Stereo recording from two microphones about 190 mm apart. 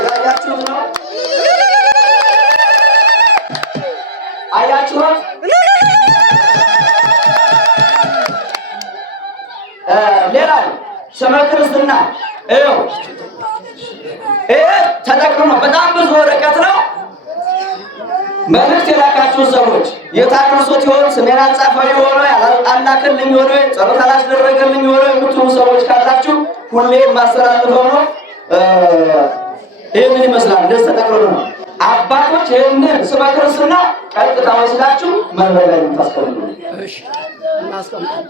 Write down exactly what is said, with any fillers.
ያያችሁ ነው አያችሁ ሌላው ስመ ክርስትና እው እ ተጠቅሞ በጣም ብዙ ወረቀት ነው። መልእክት የላካችሁ ሰዎች የታደርሱት ይሆን ስሜን አልጻፈው ይሆን አላከልኝ ይሆን ጸሎት አላስደረገልኝ ይሆን የምትሉ ሰዎች ካላችሁ ሁሌ ማስተላለፈው ነው። ይሄን ይመስላል ደስ ተጠቅሎ ነው። አባቶች ይሄንን ስመ ክርስትና ቀጥታ ወስዳችሁ መንበረ ላይ ታስቀምጡ። እሺ እናስቀምጡ።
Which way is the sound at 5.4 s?
60° right (ahead or behind).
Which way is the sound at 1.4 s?
55° right (ahead or behind).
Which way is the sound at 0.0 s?
20° right (ahead or behind).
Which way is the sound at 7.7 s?
65° right (ahead or behind).